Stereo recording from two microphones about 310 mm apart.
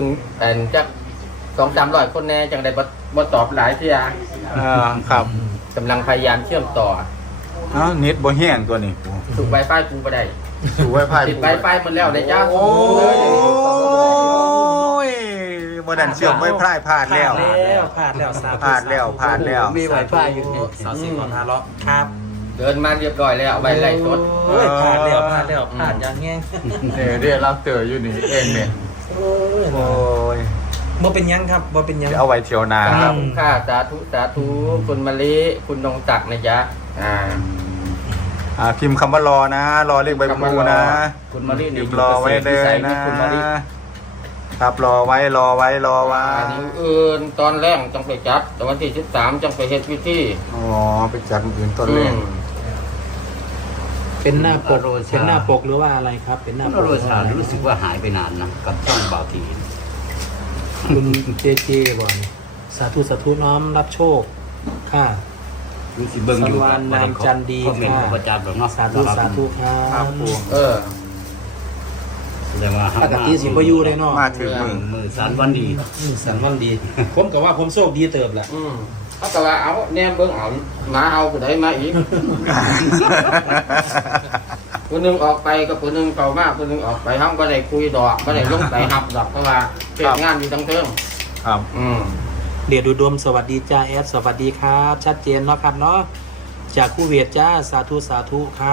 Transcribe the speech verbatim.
แต่จะสองสามร้อยคนแน่จังได้บ่ตอบหลายเที่ยอ่าครับกำลังพยายามเชื่อมต่ออ้าวเน็ตบ่แห้งตัวนี้สูบไวไฟกูบ่ได้สูบไวไฟติดไวไฟมันแล้วได้จ้าโอ้ยบ่ดันเชื่อมไวไฟพลาดแล้วพลาดแล้วพลาดแล้วพลาดแล้วมีไวไฟอยู่นี่สาวสิงห์ของทาเลาะครับเดินมาเรียบร้อยแล้วใบไล่สดพลาดแล้วพลาดแล้วพลาดอย่างแง่เนี่ยเรียกรับเตออยู่นี่เองเนี่ยโอ้ยบ่เป็นยังครับบ่เป็นยังเอาไว้เที่ยวนาครับค่ะสาธุสาธุคุณมะลิคุณนงศักดิ์นะจ๊ะอ่าอ่าพิมพ์คำว่ารอนะรอเรียกใบพลูนะคุณมะลิพิมพ์รอไว้เลยนะครับรอไว้รอไว้รอไว้อันนี้อื่นตอนแรกจังไปจัดตอนที่สิบสามจังไปเฮ็ดพิธีอ๋อไปจัดอื่นตอนแรกเป็นหน้าปกเป็นหน้าปกหรือว่าอะไรครับเป็นหน้าปกโรชารู้สึกว่าหายไปนานนะกับช่องบ่าวทีคุณเจเจบ่อนสาธุสาธุน้อมรับโชคค่ะรู้สึกเบิ่งอยู่กับนามจันดีค่ะประจักษ์แบบสาธุสาธุครับเออปกติสิบอยู่เลยเนาะมาถึงมือมือสันวันดีสันวันดีผมกับว่าผมโชคดีเติบแหละเขาแต่ว่าเอาแนมเบิ้งเอามาเอาไปได้มาอีกคนหนึ่งออกไปกับคนหนึ่งเก่ามากคนหนึ่งออกไปห้องก็ได้คุยดอกก็ได้ลงไปหับดอกเพราะว่าเก็บงานมีตั้งเทิงครับอืมเดี๋ยวดูดมสวัสดีจ้าแอดสวัสดีครับชัดเจนเนาะครับเนาะจากคู่เวียดจ้าสาธุสาธุครับ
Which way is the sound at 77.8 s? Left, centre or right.
Right.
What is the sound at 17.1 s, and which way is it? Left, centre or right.
Speech, right.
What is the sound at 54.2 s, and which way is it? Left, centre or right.
A man's voice, right.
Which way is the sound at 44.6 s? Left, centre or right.
Centre.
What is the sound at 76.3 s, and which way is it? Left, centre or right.
Speech, right.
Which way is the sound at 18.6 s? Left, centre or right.
Centre.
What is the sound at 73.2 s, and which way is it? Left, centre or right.
Speech, right.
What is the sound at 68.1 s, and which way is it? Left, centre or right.
Speech, left.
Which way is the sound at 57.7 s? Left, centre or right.
Left.